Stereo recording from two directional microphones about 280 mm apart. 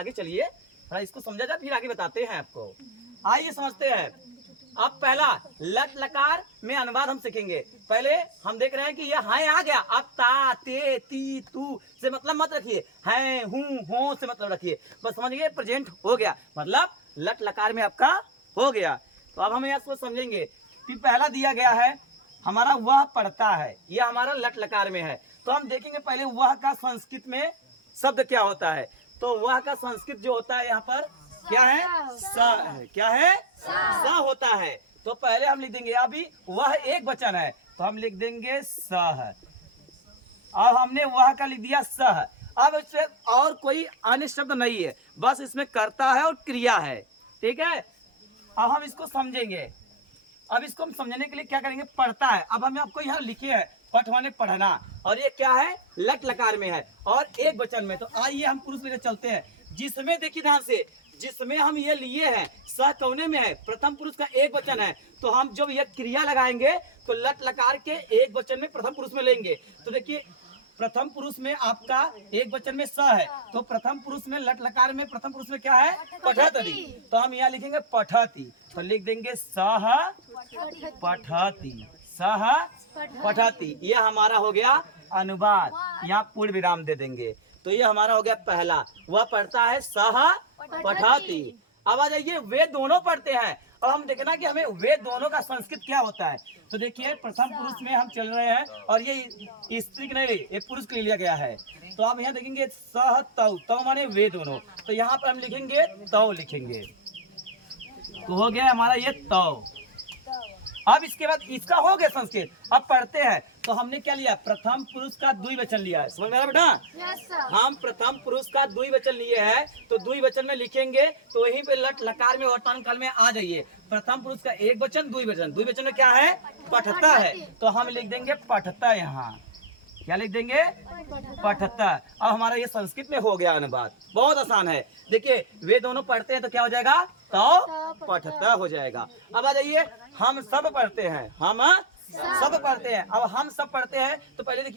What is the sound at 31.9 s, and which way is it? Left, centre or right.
Speech, centre.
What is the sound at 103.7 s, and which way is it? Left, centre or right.
Speech, centre.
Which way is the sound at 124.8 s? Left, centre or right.
Centre.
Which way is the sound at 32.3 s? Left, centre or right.
Right.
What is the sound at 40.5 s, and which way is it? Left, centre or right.
Speech, centre.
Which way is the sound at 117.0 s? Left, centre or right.
Centre.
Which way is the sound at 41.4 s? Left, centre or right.
Centre.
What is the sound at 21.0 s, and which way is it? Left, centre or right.
Speech, centre.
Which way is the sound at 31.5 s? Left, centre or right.
Right.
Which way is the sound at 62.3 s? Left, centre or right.
Centre.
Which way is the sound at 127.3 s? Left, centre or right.
Centre.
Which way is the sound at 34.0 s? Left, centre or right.
Centre.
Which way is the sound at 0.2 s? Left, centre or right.
Centre.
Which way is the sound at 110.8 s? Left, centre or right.
Centre.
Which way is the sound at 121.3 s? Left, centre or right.
Centre.